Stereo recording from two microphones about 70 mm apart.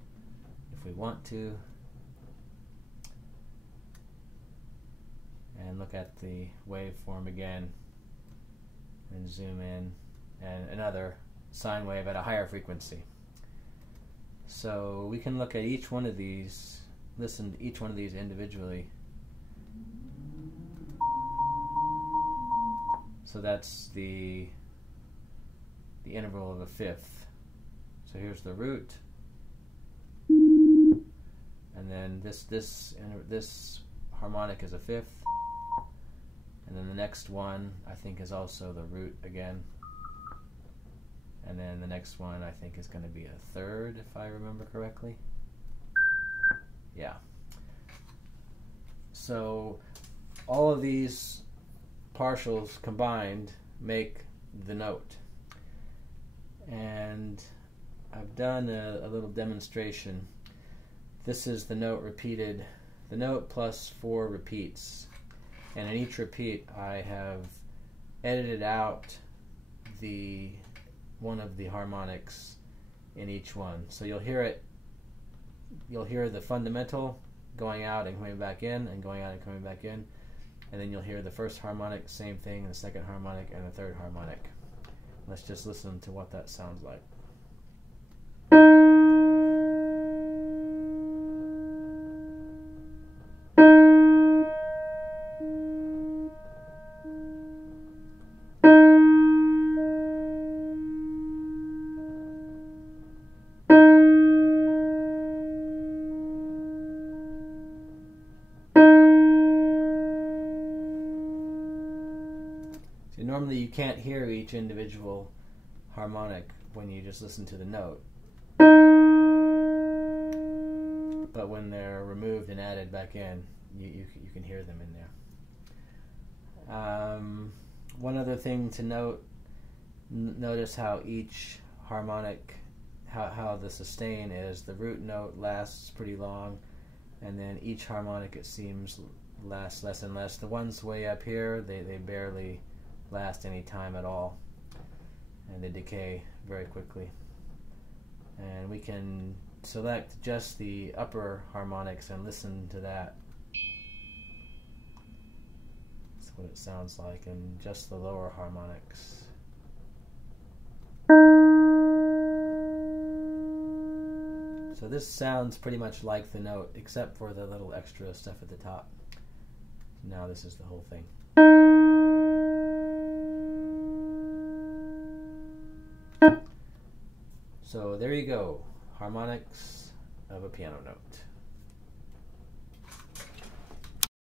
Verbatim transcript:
if we want to, and look at the waveform again and zoom in, and another sine wave at a higher frequency. So we can look at each one of these, listen to each one of these individually. So that's the the interval of a fifth. So here's the root, and then this this this harmonic is a fifth, and then the next one I think is also the root again, and then the next one I think is going to be a third, if I remember correctly. Yeah. So all of these partials combined make the note, and I've done a, a little demonstration. This is the note repeated, the note plus four repeats, and in each repeat I have edited out the one of the harmonics in each one. So you'll hear it, you'll hear the fundamental going out and coming back in, and going out and coming back in, and then you'll hear the first harmonic, same thing, the second harmonic, and the third harmonic. Let's just listen to what that sounds like. Normally you can't hear each individual harmonic when you just listen to the note, but when they're removed and added back in, you, you, you can hear them in there. Um, one other thing to note, n notice how each harmonic, how, how the sustain is. The root note lasts pretty long, and then each harmonic, it seems, lasts less and less. The ones way up here, they, they barely last any time at all, and they decay very quickly. And we can select just the upper harmonics and listen to that. That's what it sounds like, and just the lower harmonics. So this sounds pretty much like the note, except for the little extra stuff at the top. Now this is the whole thing. So there you go, harmonics of a piano note.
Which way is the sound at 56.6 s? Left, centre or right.
Right.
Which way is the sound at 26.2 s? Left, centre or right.
Right.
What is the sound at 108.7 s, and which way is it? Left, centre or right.
Keyboard, right.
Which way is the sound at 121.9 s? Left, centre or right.
Right.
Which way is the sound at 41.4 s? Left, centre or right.
Right.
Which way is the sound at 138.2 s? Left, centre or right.
Right.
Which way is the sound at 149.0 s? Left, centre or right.
Right.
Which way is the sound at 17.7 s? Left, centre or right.
Right.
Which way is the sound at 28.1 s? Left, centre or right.
Right.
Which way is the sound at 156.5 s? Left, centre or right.
Right.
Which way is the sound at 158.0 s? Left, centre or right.
Right.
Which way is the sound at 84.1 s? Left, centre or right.
Right.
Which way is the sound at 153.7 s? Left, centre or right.
Right.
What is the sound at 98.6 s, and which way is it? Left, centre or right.
Keyboard, right.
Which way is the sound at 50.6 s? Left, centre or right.
Right.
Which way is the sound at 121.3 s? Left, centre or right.
Right.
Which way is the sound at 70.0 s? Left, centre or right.
Right.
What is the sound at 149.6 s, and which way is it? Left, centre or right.
Speech, right.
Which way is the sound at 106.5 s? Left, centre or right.
Centre.